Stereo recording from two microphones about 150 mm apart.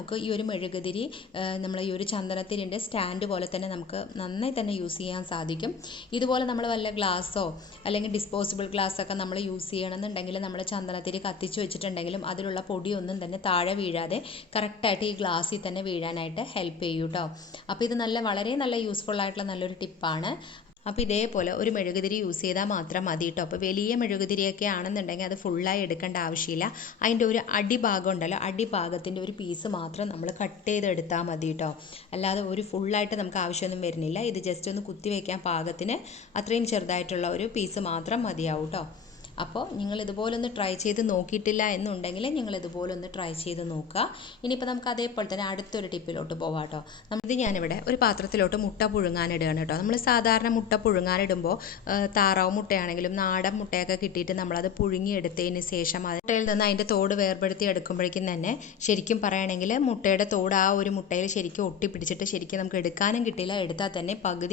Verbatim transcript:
നമുക്ക് ഈ ഒരു മെഴുകുതിരി നമ്മൾ ഈ ഒരു ചന്ദനത്തിരിൻ്റെ സ്റ്റാൻഡ് പോലെ തന്നെ നമുക്ക് നന്നായി തന്നെ യൂസ് ചെയ്യാൻ സാധിക്കും. ഇതുപോലെ നമ്മൾ വല്ല ഗ്ലാസ്സോ അല്ലെങ്കിൽ ഡിസ്പോസിബിൾ ഗ്ലാസ്സൊക്കെ നമ്മൾ യൂസ് ചെയ്യണമെന്നുണ്ടെങ്കിൽ നമ്മൾ ചന്ദനത്തിരി കത്തിച്ച് വെച്ചിട്ടുണ്ടെങ്കിലും അതിലുള്ള പൊടിയൊന്നും തന്നെ താഴെ വീഴാതെ കറക്റ്റായിട്ട് ഈ ഗ്ലാസ്സിൽ തന്നെ വീഴാനായിട്ട് ഹെൽപ്പ് ചെയ്യും കേട്ടോ. അപ്പോൾ ഇത് നല്ല വളരെ നല്ല യൂസ്ഫുൾ ആയിട്ടുള്ള നല്ലൊരു ടിപ്പാണ്. അപ്പോൾ ഇതേപോലെ ഒരു മെഴുകുതിരി യൂസ് ചെയ്താൽ മാത്രം മതി കേട്ടോ. അപ്പോൾ വലിയ മെഴുകുതിരിയൊക്കെ ആണെന്നുണ്ടെങ്കിൽ അത് ഫുള്ളായി എടുക്കേണ്ട ആവശ്യമില്ല. അതിൻ്റെ ഒരു അടിഭാഗം ഉണ്ടല്ലോ, അടിഭാഗത്തിൻ്റെ ഒരു പീസ് മാത്രം നമ്മൾ കട്ട് ചെയ്തെടുത്താൽ മതി കേട്ടോ. അല്ലാതെ ഒരു ഫുള്ളായിട്ട് നമുക്ക് ആവശ്യമൊന്നും വരുന്നില്ല. ഇത് ജസ്റ്റ് ഒന്ന് കുത്തി വയ്ക്കാൻ പാകത്തിന് അത്രയും ചെറുതായിട്ടുള്ള ഒരു പീസ് മാത്രം മതിയാവും കേട്ടോ. അപ്പോൾ നിങ്ങൾ ഇതുപോലൊന്ന് ട്രൈ ചെയ്ത് നോക്കിയിട്ടില്ല എന്നുണ്ടെങ്കിൽ നിങ്ങൾ ഇതുപോലൊന്ന് ട്രൈ ചെയ്ത് നോക്കുക. ഇനിയിപ്പോൾ നമുക്ക് അതേപോലെ തന്നെ അടുത്തൊരു ടിപ്പിലോട്ട് പോവാം കേട്ടോ. നമ്മളിത് ഞാനിവിടെ ഒരു പാത്രത്തിലോട്ട് മുട്ട പുഴുങ്ങാനിടുകയാണ് കേട്ടോ. നമ്മൾ സാധാരണ മുട്ട പുഴുങ്ങാനിടുമ്പോൾ താറാവ് മുട്ടയാണെങ്കിലും നാടൻ മുട്ടയൊക്കെ കിട്ടിയിട്ട് നമ്മളത് പുഴുങ്ങിയെടുത്തതിന് ശേഷം മുട്ടയിൽ നിന്ന് അതിൻ്റെ തോട് വേർപെടുത്തി എടുക്കുമ്പോഴേക്കും തന്നെ ശരിക്കും പറയുകയാണെങ്കിൽ മുട്ടയുടെ തോട് ആ ഒരു മുട്ടയിൽ ശരിക്കും ഒട്ടിപ്പിടിച്ചിട്ട് ശരിക്കും നമുക്ക് എടുക്കാനും കിട്ടില്ല. എടുത്താൽ തന്നെ പകുതി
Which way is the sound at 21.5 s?
65° left (ahead or behind).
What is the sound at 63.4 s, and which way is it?
A woman's voice, 35° left (ahead or behind).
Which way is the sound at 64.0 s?
50° left (ahead or behind).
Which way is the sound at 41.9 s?
40° left (ahead or behind).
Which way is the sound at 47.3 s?
55° left (ahead or behind).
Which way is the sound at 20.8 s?
45° left (ahead or behind).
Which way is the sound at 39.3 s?
35° left (ahead or behind).